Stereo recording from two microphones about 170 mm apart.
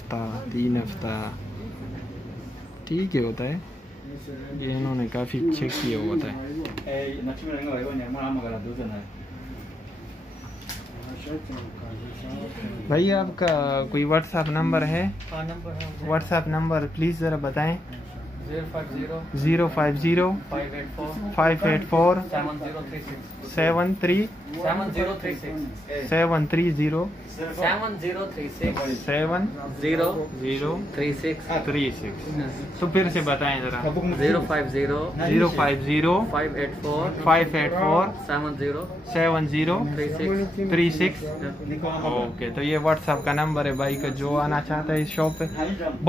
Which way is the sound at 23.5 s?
10° left (ahead or behind).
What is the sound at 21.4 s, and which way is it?
Speech, 10° left (ahead or behind).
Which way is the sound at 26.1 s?
10° left (ahead or behind).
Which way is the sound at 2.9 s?
20° left (ahead or behind).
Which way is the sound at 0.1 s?
15° left (ahead or behind).